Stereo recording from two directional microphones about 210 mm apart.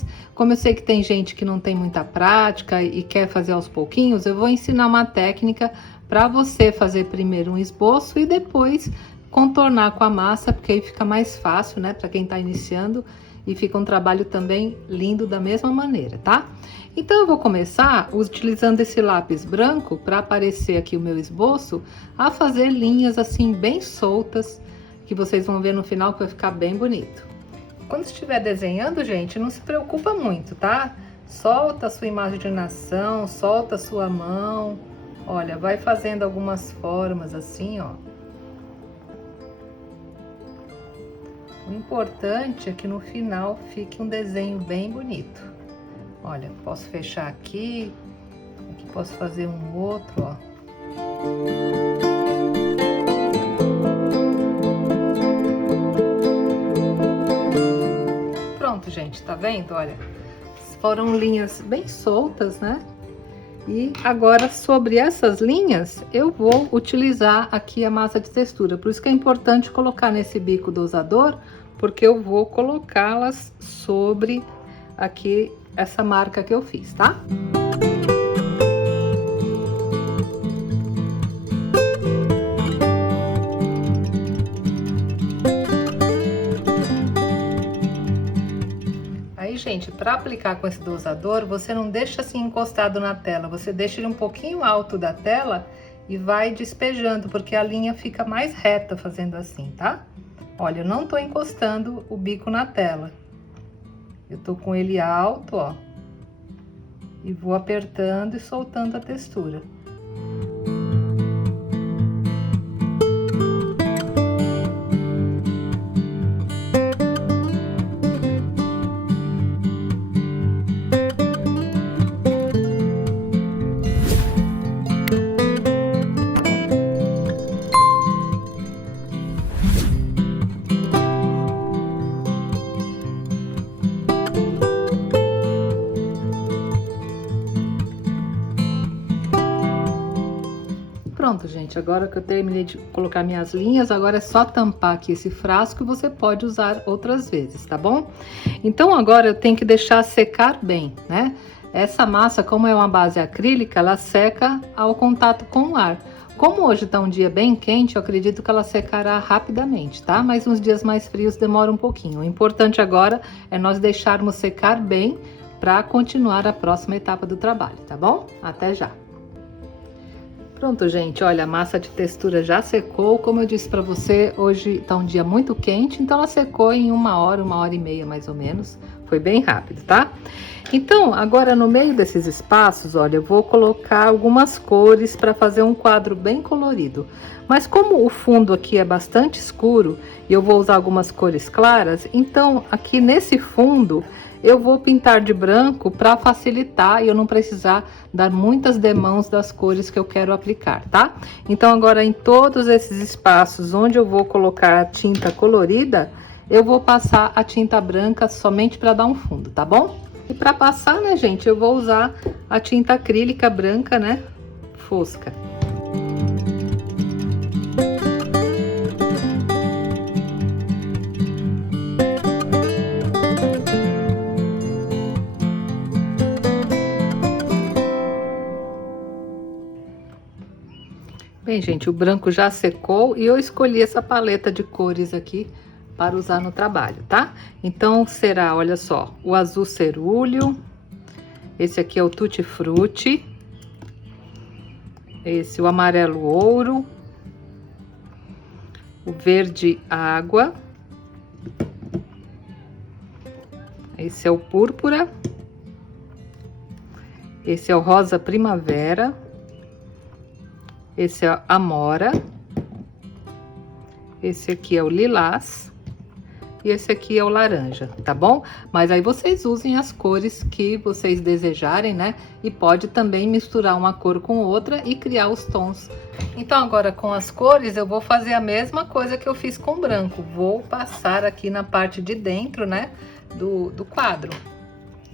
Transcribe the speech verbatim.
Como eu sei que tem gente que não tem muita prática e quer fazer aos pouquinhos, eu vou ensinar uma técnica para você fazer primeiro um esboço e depois contornar com a massa, porque aí fica mais fácil, né, para quem está iniciando, e fica um trabalho também lindo da mesma maneira, tá? Então eu vou começar utilizando esse lápis branco para aparecer aqui o meu esboço, a fazer linhas assim bem soltas, que vocês vão ver no final que vai ficar bem bonito. Quando estiver desenhando, gente, não se preocupa muito, tá? Solta a sua imaginação, solta a sua mão, olha, vai fazendo algumas formas assim, ó. O importante é que no final fique um desenho bem bonito. Olha, posso fechar aqui, aqui posso fazer um outro, ó. Pronto, gente, tá vendo? Olha, foram linhas bem soltas, né? E agora, sobre essas linhas, eu vou utilizar aqui a massa de textura. Por isso que é importante colocar nesse bico dosador, porque eu vou colocá-las sobre aqui essa marca que eu fiz, tá? Aí, gente, para aplicar com esse dosador, você não deixa assim encostado na tela, você deixa ele um pouquinho alto da tela e vai despejando, porque a linha fica mais reta fazendo assim, tá? Olha, eu não tô encostando o bico na tela. Eu tô com ele alto, ó. E vou apertando e soltando a textura. Pronto, gente, agora que eu terminei de colocar minhas linhas, agora é só tampar aqui esse frasco e você pode usar outras vezes, tá bom? Então agora eu tenho que deixar secar bem, né? Essa massa, como é uma base acrílica, ela seca ao contato com o ar. Como hoje tá um dia bem quente, eu acredito que ela secará rapidamente, tá? Mas uns dias mais frios demora um pouquinho. O importante agora é nós deixarmos secar bem para continuar a próxima etapa do trabalho, tá bom? Até já! Pronto, gente, olha, a massa de textura já secou. Como eu disse para você, hoje tá um dia muito quente, então ela secou em uma hora, uma hora e meia mais ou menos. Foi bem rápido, tá? Então, agora no meio desses espaços, olha, eu vou colocar algumas cores para fazer um quadro bem colorido. Mas como o fundo aqui é bastante escuro e eu vou usar algumas cores claras, então aqui nesse fundo eu vou pintar de branco para facilitar e eu não precisar dar muitas demãos das cores que eu quero aplicar, tá? Então agora em todos esses espaços onde eu vou colocar a tinta colorida, eu vou passar a tinta branca somente para dar um fundo, tá bom? E para passar, né, gente, eu vou usar a tinta acrílica branca, né, fosca. Bem, gente, o branco já secou e eu escolhi essa paleta de cores aqui para usar no trabalho, tá? Então, será, olha só, o azul cerúleo, esse aqui é o tutti frutti, esse o amarelo ouro, o verde água, esse é o púrpura, esse é o rosa primavera, esse é a amora, esse aqui é o lilás e esse aqui é o laranja, tá bom? Mas aí vocês usem as cores que vocês desejarem, né? E pode também misturar uma cor com outra e criar os tons. Então agora com as cores eu vou fazer a mesma coisa que eu fiz com branco. Vou passar aqui na parte de dentro, né? Do, do quadro.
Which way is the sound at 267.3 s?
5° left (ahead or behind).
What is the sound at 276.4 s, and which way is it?
Speech, 5° left (ahead or behind).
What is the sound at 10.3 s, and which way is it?
A woman's voice, 20° left (ahead or behind).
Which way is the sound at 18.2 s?
20° left (ahead or behind).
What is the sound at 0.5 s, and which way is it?
A woman's voice, 20° left (ahead or behind).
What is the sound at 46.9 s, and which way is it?
A woman's voice, centre (ahead or behind).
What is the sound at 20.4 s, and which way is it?
A woman's voice, 20° left (ahead or behind).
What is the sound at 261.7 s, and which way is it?
Speech, 5° left (ahead or behind).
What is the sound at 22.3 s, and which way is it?
A woman's voice, 20° left (ahead or behind).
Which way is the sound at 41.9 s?
5° left (ahead or behind).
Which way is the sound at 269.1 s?
20° left (ahead or behind).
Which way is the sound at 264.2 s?
5° left (ahead or behind).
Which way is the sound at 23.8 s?
20° left (ahead or behind).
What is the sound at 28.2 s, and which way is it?
A woman's voice, 5° left (ahead or behind).